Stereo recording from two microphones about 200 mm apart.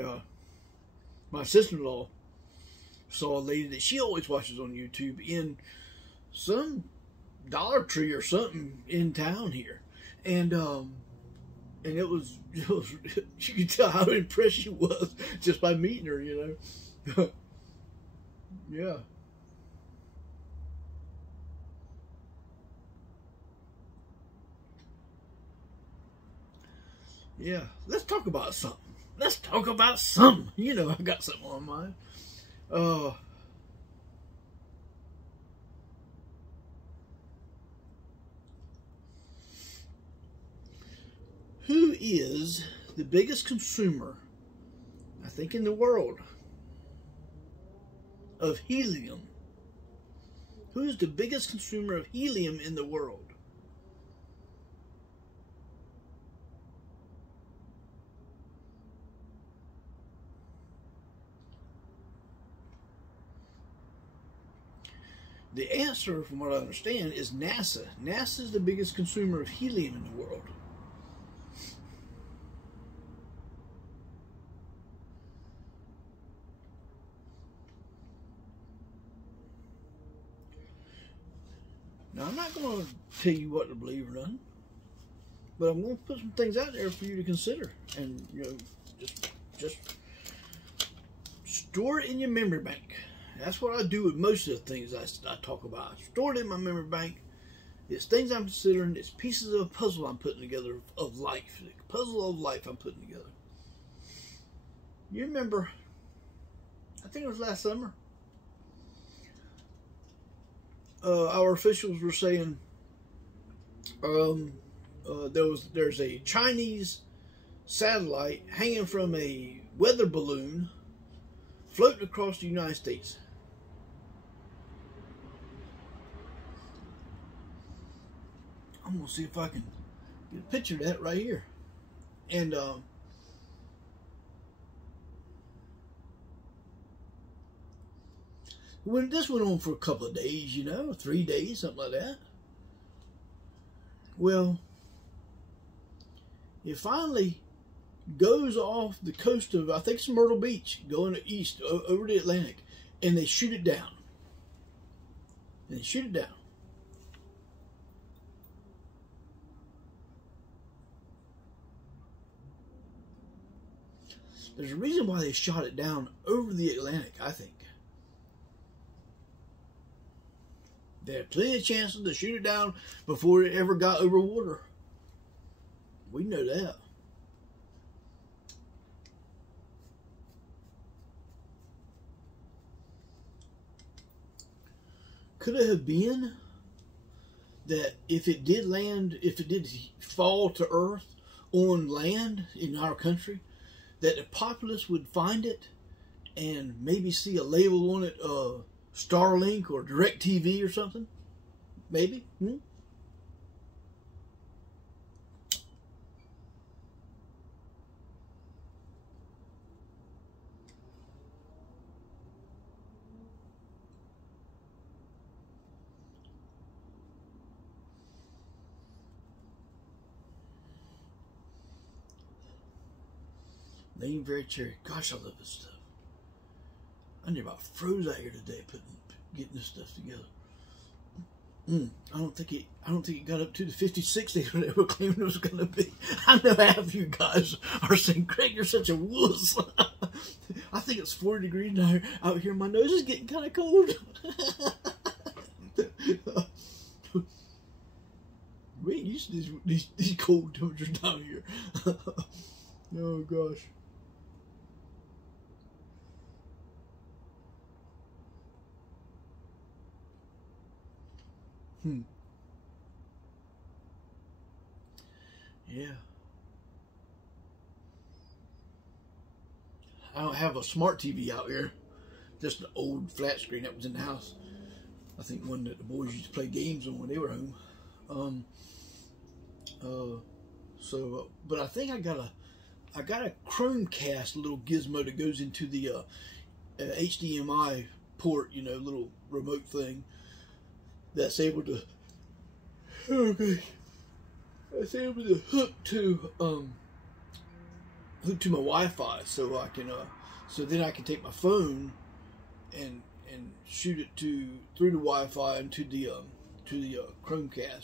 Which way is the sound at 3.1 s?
15° right (ahead or behind).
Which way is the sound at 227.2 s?
20° right (ahead or behind).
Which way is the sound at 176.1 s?
20° right (ahead or behind).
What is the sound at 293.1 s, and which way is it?
Speech, 20° right (ahead or behind).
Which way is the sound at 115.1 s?
15° right (ahead or behind).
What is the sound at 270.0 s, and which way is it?
Speech, 25° right (ahead or behind).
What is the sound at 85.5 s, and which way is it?
Speech, 15° right (ahead or behind).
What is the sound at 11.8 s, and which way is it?
Speech, 10° right (ahead or behind).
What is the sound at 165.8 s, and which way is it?
Speech, 20° right (ahead or behind).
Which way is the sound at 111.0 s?
15° right (ahead or behind).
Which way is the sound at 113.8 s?
15° right (ahead or behind).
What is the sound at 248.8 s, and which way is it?
Speech, 25° right (ahead or behind).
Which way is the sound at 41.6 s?
20° right (ahead or behind).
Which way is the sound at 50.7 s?
15° right (ahead or behind).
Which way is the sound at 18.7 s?
15° right (ahead or behind).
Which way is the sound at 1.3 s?
15° right (ahead or behind).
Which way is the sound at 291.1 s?
20° right (ahead or behind).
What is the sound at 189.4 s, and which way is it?
Speech, 20° right (ahead or behind).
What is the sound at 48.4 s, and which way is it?
Speech, 15° right (ahead or behind).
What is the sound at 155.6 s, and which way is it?
Speech, 20° right (ahead or behind).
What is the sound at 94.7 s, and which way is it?
Speech, 15° right (ahead or behind).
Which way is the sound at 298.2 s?
20° right (ahead or behind).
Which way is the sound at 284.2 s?
25° right (ahead or behind).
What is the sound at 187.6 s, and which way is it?
Speech, 25° right (ahead or behind).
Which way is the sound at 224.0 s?
20° right (ahead or behind).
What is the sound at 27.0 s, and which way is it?
A man's voice, 15° right (ahead or behind).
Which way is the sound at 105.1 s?
15° right (ahead or behind).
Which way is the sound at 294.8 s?
20° right (ahead or behind).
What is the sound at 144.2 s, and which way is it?
Speech, 20° right (ahead or behind).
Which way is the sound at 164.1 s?
20° right (ahead or behind).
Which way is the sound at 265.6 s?
20° right (ahead or behind).